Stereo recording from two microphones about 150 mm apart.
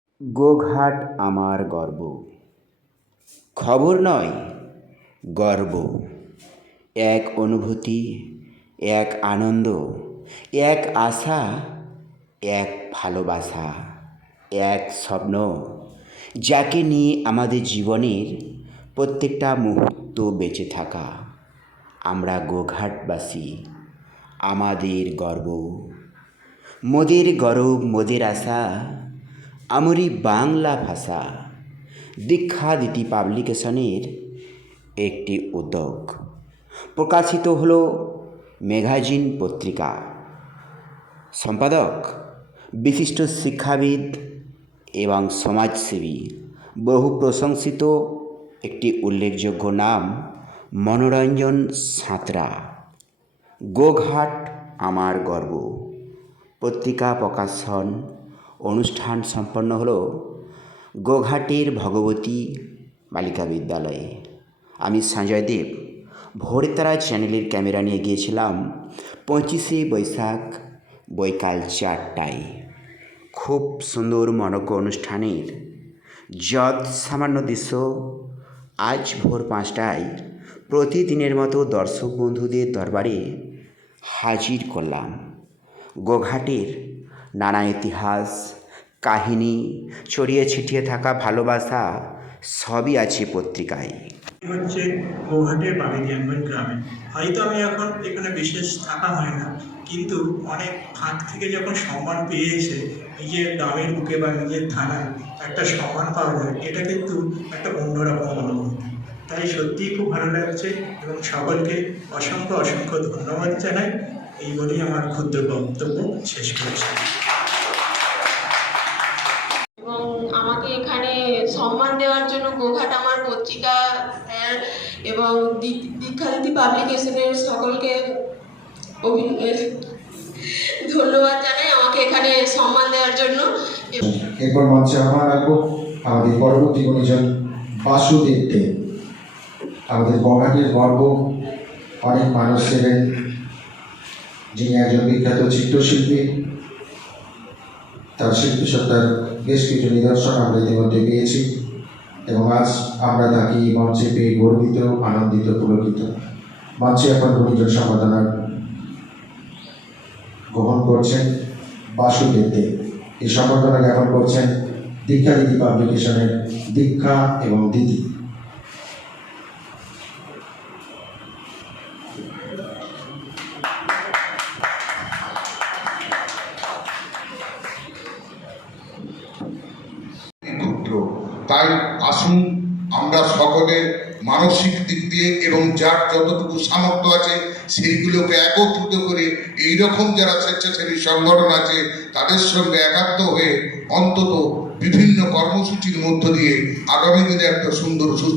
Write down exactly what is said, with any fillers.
গোঘাট আমার গর্ব, খবর নয় গর্ব, এক অনুভূতি, এক আনন্দ, এক আশা, এক ভালোবাসা, এক স্বপ্ন, যাকে নিয়ে আমাদের জীবনের প্রত্যেকটা মুহূর্ত বেঁচে থাকা। আমরা গোঘাটবাসী, আমাদের গর্ব, মোদের গৌরব, মোদের আশা, আমরি বাংলা ভাষা দীক্ষা দিতি পাবলিকেশনের একটি উদ্যোগ প্রকাশিত হলো ম্যাগাজিন পত্রিকা। সম্পাদক বিশিষ্ট শিক্ষাবিদ এবং সমাজসেবী, বহু প্রশংসিত একটি উল্লেখযোগ্য নাম মনোরঞ্জন সাঁতরা। গোঘাট আমার গর্ব পত্রিকা প্রকাশন অনুষ্ঠান সম্পন্ন হলো গোঘাটের ভগবতী বালিকা বিদ্যালয়ে। আমি সঞ্জয় দেব ভোরতারা চ্যানেলের ক্যামেরা নিয়ে গিয়েছিলাম পঁচিশে বৈশাখ বৈকাল চারটায়। খুব সুন্দর মনোজ্ঞ অনুষ্ঠানের যৎ সামান্য দৃশ্য আজ ভোর পাঁচটায় প্রতিদিনের মতো দর্শক বন্ধুদের দরবারে হাজির করলাম। গোঘাটের নানা ইতিহাস, কাহিনী, ছড়িয়ে ছিটিয়ে থাকা ভালোবাসা সবই আছে পত্রিকায়। হচ্ছে গোঘাটের বাবিদিয়ানগঞ্জ গ্রামে। হয়তো আমি এখন এখানে বিশেষ থাকা হয় না, কিন্তু অনেক ফাঁক থেকে যখন সম্মান পেয়ে এসে নিজের গ্রামের বুকে বা নিজের থানায় একটা সম্মান পাওয়া যায়, এটা কিন্তু একটা অন্যরকম অনুভূতি। তাই সত্যিই খুব ভালো লাগছে এবং সকলকে অসংখ্য অসংখ্য ধন্যবাদ জানাই। এই বলেই আমার ক্ষুদ্র বক্তব্য শেষ করছি। এবং আমাকে এখানে সম্মান দেওয়ার জন্য গোঘাট আমার পত্রিকা স্যার এবং দীক্ষাদিতি পাবলিকেশনের সকলকে ধন্যবাদ জানাই আমাকে এখানে সম্মান দেওয়ার জন্য। এরপর মঞ্চে আমরা রাখবো আমাদের পরবর্তী গুণীজন বাসুদেব দেব। আমাদের গোঘাটের গর্ব, অনেক মানুষ ছিলেন, যিনি একজন বিখ্যাত চিত্রশিল্পী। তার শিল্পী সত্তার বেশ কিছু নিদর্শন আমরা ইতিমধ্যে পেয়েছি এবং আজ আমরা তাকে মঞ্চে পেয়ে গর্বিত, আনন্দিত, পুলকিত। মঞ্চে এখন গুণীজন সম্পাদনা গ্রহণ করছেন বাসুদেব দেব। এই সম্পাদনা জ্ঞাপন করছেন দীক্ষাদিতি পাবলিকেশনের দীক্ষা এবং দিদি। তাই আসুন আমরা সকলে মানসিক দিক দিয়ে এবং যার যতটুকু সামর্থ্য আছে সেইগুলোকে একত্রিত করে এইরকম যারা স্বেচ্ছাসেবী সংগঠন আছে তাদের সঙ্গে একাত্ম হয়ে অন্তত বিভিন্ন কর্মসূচির মধ্য দিয়ে আগামী দিনে একটা সুন্দর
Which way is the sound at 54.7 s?
10° right (ahead or behind).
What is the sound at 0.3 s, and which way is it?
Speech, 15° right (ahead or behind).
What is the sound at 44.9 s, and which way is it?
Speech, 35° right (ahead or behind).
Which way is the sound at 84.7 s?
60° right (ahead or behind).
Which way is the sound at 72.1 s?
80° right.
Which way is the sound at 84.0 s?
65° right (ahead or behind).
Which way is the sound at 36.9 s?
30° right (ahead or behind).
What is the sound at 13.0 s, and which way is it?
Speech, 30° right (ahead or behind).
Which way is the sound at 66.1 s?
25° right (ahead or behind).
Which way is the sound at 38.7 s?
75° right (ahead or behind).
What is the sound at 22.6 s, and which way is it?
A man's voice, 30° right (ahead or behind).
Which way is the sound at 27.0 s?
30° right (ahead or behind).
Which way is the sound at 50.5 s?
90° right.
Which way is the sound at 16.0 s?
40° right (ahead or behind).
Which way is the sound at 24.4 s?
70° right (ahead or behind).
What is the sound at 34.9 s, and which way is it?
Speech, 85° right.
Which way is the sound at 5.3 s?
45° right (ahead or behind).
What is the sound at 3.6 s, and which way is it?
Speech, 30° right (ahead or behind).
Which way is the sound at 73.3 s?
Centre (ahead or behind).